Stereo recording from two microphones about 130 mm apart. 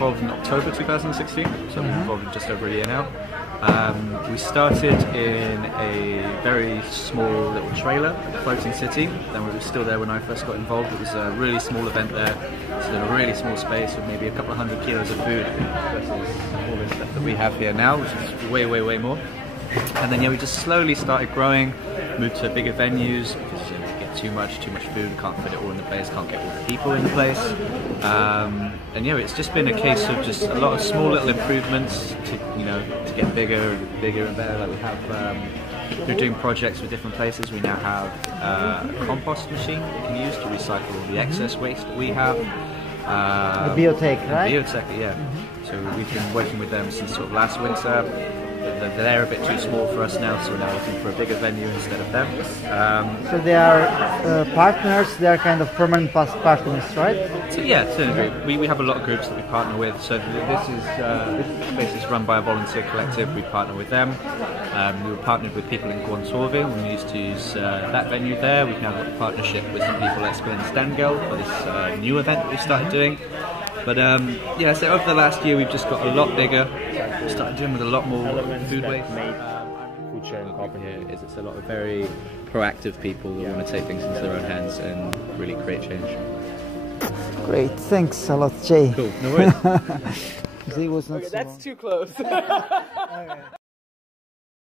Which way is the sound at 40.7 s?
45° right (ahead or behind).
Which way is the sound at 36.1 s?
40° right (ahead or behind).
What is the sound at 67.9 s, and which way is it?
A man's voice, 45° right (ahead or behind).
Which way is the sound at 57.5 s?
40° right (ahead or behind).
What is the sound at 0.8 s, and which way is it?
Speech, 35° right (ahead or behind).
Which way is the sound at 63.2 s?
40° right (ahead or behind).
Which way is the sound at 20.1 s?
45° right (ahead or behind).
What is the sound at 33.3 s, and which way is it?
Speech, 40° right (ahead or behind).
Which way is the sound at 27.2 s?
50° right (ahead or behind).